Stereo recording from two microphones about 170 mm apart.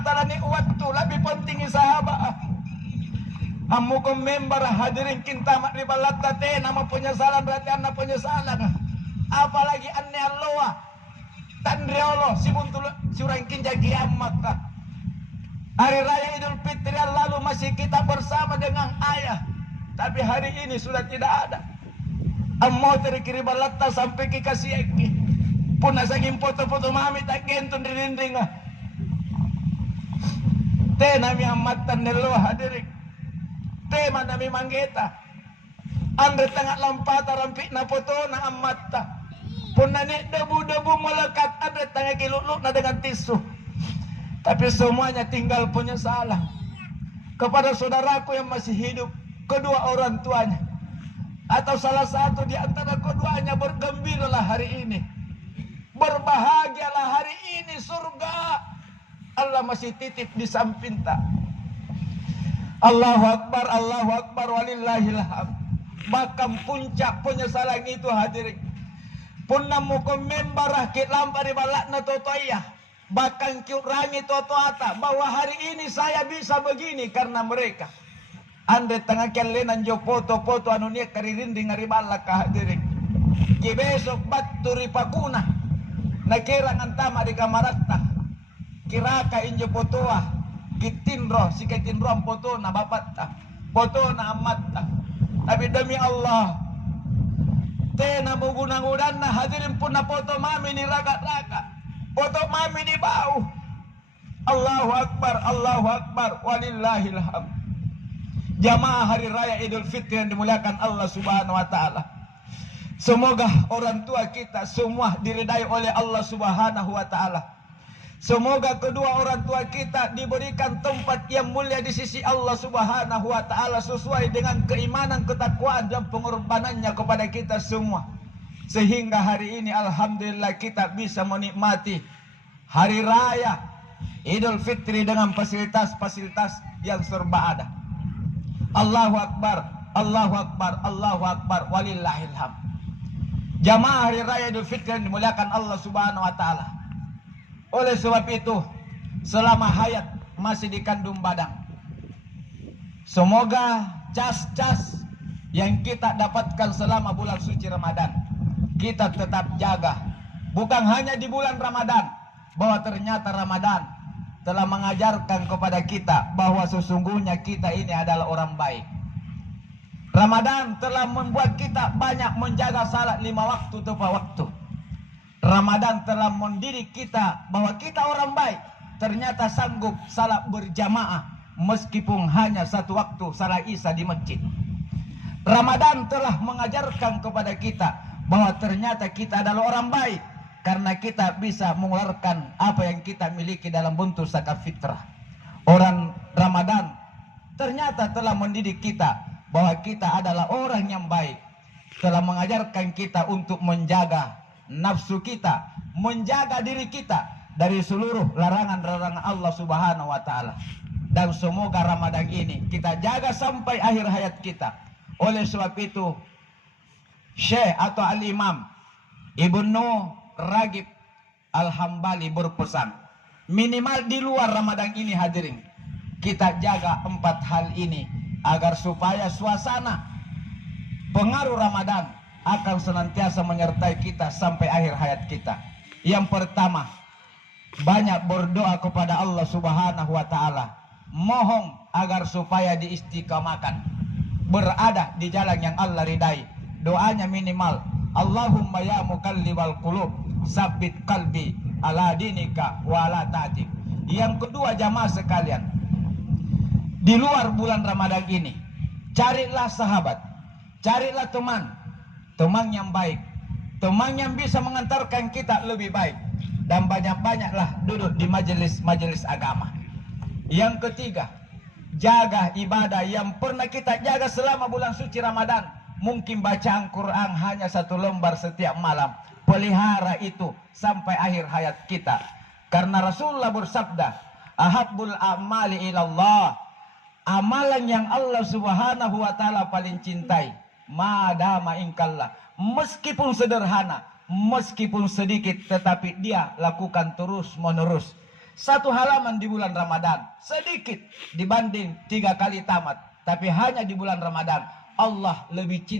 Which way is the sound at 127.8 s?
15° left (ahead or behind).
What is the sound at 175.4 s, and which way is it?
A man's voice, 40° left (ahead or behind).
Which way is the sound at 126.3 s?
40° left (ahead or behind).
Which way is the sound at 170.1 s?
40° left (ahead or behind).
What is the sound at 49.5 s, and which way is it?
A man's voice, 40° left (ahead or behind).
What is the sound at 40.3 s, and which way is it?
A man's voice, 15° left (ahead or behind).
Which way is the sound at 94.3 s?
40° left (ahead or behind).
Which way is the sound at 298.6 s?
10° left (ahead or behind).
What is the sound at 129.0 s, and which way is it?
A man's voice, 40° left (ahead or behind).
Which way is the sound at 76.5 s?
40° left (ahead or behind).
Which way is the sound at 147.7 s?
40° left (ahead or behind).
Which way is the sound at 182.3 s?
40° left (ahead or behind).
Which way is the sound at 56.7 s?
40° left (ahead or behind).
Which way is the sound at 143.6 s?
40° left (ahead or behind).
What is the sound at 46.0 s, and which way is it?
A man's voice, 15° left (ahead or behind).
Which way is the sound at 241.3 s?
15° left (ahead or behind).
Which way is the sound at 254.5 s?
15° left (ahead or behind).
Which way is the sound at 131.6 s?
40° left (ahead or behind).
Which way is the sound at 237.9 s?
40° left (ahead or behind).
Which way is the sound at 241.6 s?
40° left (ahead or behind).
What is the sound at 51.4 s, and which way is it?
A man's voice, 40° left (ahead or behind).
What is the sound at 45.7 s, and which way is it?
A man's voice, 40° left (ahead or behind).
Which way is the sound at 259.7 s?
40° left (ahead or behind).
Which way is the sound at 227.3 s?
40° left (ahead or behind).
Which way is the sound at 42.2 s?
40° left (ahead or behind).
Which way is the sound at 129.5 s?
15° left (ahead or behind).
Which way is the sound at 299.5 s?
40° left (ahead or behind).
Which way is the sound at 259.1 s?
40° left (ahead or behind).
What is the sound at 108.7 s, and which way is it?
A man's voice, 40° left (ahead or behind).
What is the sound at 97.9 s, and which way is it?
A man's voice, 40° left (ahead or behind).